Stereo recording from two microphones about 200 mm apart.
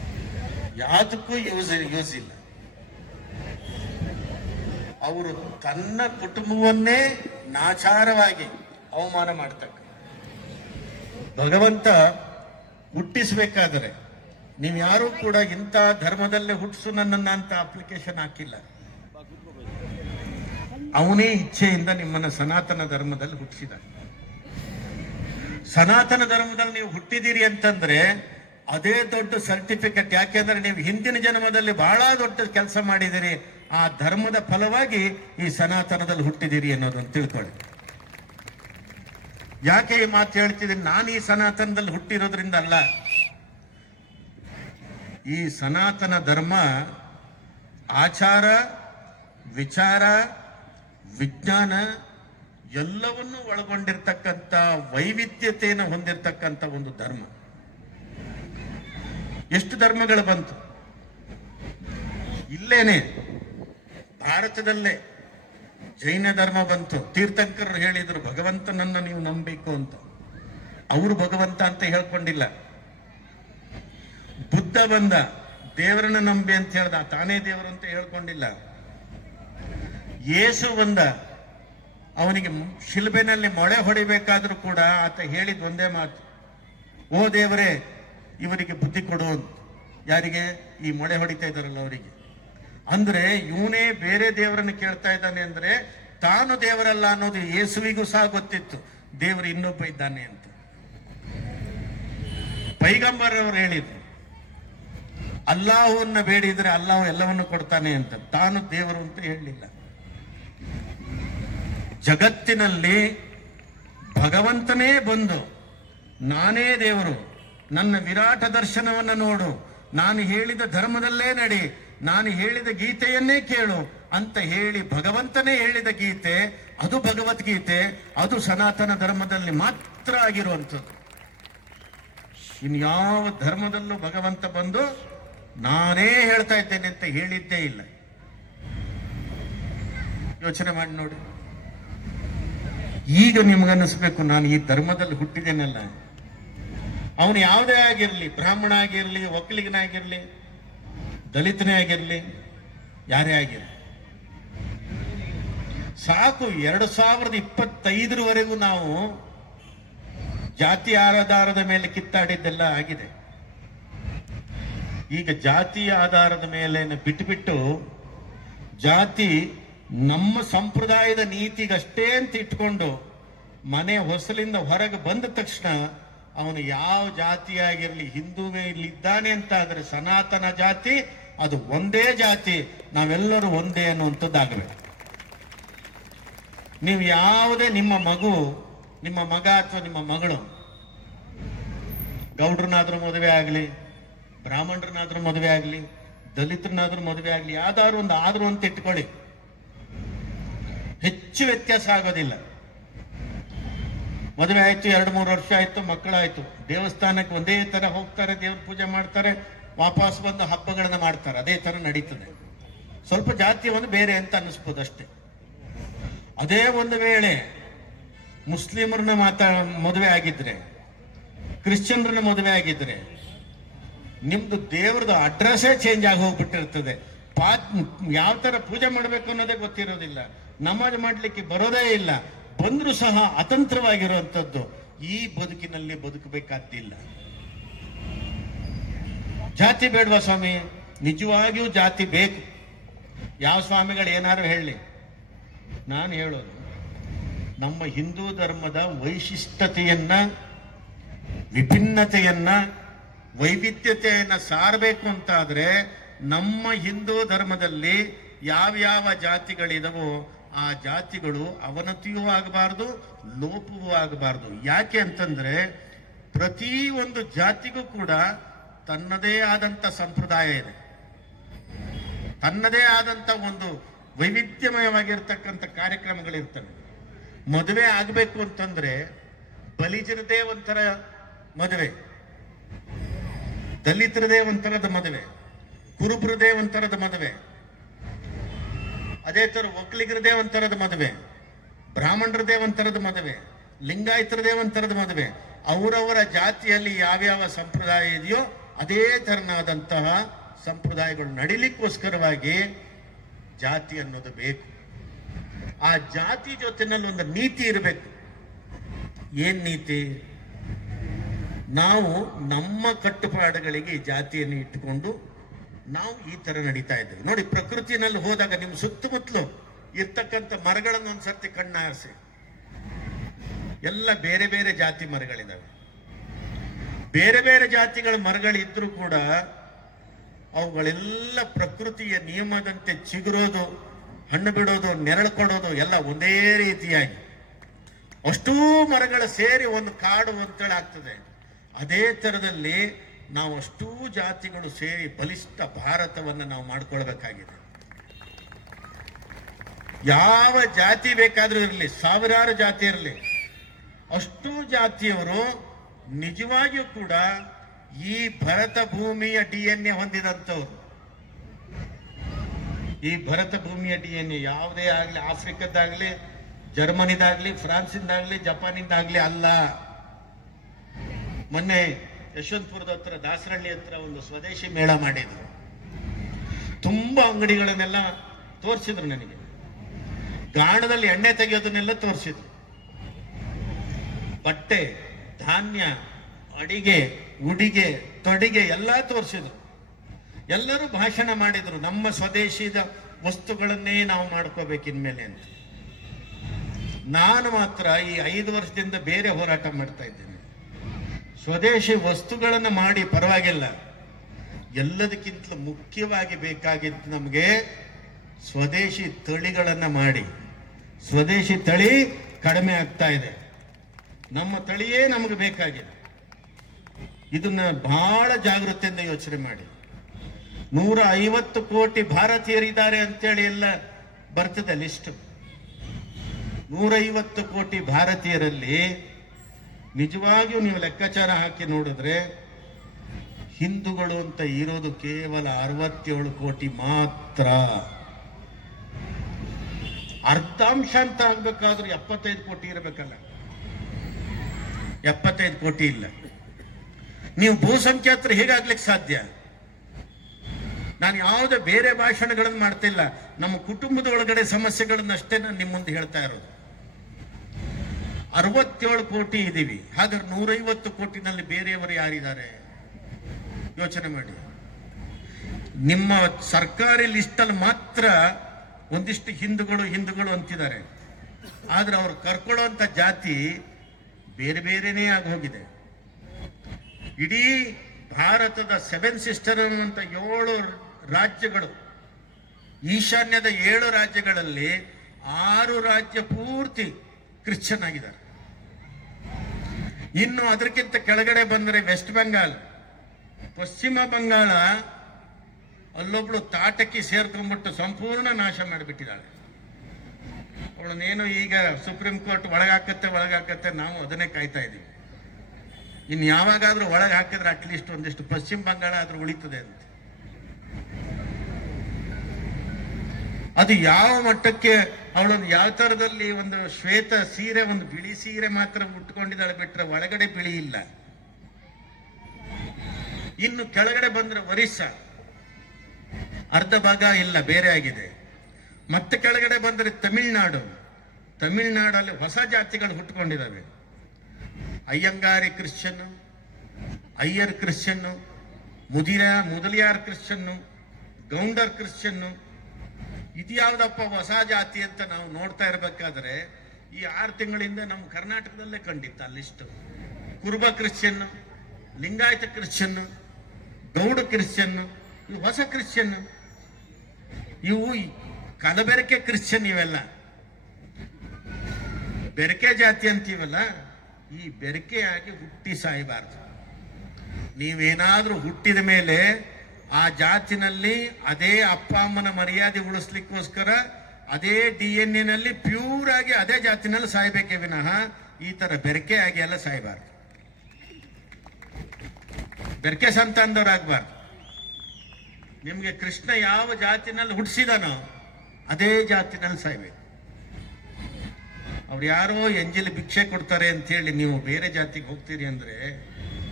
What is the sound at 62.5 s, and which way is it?
A man's voice, 50° left (ahead or behind).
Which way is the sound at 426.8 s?
45° left (ahead or behind).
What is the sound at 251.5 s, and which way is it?
A man's voice, 40° left (ahead or behind).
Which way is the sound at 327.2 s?
45° left (ahead or behind).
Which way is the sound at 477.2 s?
50° left (ahead or behind).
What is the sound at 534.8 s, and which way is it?
A man's voice, 55° left (ahead or behind).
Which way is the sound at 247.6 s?
45° left (ahead or behind).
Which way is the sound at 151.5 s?
40° left (ahead or behind).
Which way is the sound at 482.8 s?
50° left (ahead or behind).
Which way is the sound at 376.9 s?
45° left (ahead or behind).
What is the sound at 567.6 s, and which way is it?
A man's voice, 55° left (ahead or behind).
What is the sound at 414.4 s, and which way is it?
A man's voice, 45° left (ahead or behind).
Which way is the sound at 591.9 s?
50° left (ahead or behind).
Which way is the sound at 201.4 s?
45° left (ahead or behind).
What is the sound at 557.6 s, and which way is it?
A man's voice, 55° left (ahead or behind).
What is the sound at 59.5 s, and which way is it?
A man's voice, 50° left (ahead or behind).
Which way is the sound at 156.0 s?
40° left (ahead or behind).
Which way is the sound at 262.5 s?
45° left (ahead or behind).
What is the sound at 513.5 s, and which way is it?
A man's voice, 55° left (ahead or behind).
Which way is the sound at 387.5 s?
45° left (ahead or behind).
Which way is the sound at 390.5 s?
40° left (ahead or behind).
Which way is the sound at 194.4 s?
45° left (ahead or behind).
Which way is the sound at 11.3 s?
45° left (ahead or behind).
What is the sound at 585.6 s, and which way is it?
A man's voice, 55° left (ahead or behind).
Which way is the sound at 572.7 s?
50° left (ahead or behind).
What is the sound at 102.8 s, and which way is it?
A man's voice, 55° left (ahead or behind).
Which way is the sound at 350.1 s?
45° left (ahead or behind).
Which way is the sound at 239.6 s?
40° left (ahead or behind).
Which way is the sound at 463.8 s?
50° left (ahead or behind).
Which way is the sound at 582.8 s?
55° left (ahead or behind).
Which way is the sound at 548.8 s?
55° left (ahead or behind).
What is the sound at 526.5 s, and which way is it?
A man's voice, 55° left (ahead or behind).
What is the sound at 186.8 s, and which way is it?
A man's voice, 35° left (ahead or behind).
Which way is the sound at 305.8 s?
45° left (ahead or behind).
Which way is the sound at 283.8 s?
45° left (ahead or behind).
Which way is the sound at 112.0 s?
50° left (ahead or behind).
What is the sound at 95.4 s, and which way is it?
A man's voice, 50° left (ahead or behind).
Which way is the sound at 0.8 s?
50° left (ahead or behind).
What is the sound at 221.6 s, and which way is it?
A man's voice, 40° left (ahead or behind).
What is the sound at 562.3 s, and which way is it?
A man's voice, 55° left (ahead or behind).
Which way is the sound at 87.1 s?
50° left (ahead or behind).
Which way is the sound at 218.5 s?
40° left (ahead or behind).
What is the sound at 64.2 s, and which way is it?
A man's voice, 50° left (ahead or behind).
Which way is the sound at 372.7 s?
40° left (ahead or behind).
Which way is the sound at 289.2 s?
45° left (ahead or behind).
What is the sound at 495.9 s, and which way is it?
A man's voice, 50° left (ahead or behind).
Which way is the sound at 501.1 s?
50° left (ahead or behind).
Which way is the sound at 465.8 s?
50° left (ahead or behind).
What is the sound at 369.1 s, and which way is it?
A man's voice, 50° left (ahead or behind).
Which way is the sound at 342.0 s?
45° left (ahead or behind).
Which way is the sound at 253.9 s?
45° left (ahead or behind).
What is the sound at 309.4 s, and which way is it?
A man's voice, 45° left (ahead or behind).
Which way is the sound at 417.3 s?
45° left (ahead or behind).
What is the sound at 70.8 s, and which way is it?
A man's voice, 50° left (ahead or behind).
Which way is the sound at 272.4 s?
45° left (ahead or behind).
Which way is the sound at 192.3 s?
45° left (ahead or behind).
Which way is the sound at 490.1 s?
50° left (ahead or behind).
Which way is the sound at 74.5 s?
50° left (ahead or behind).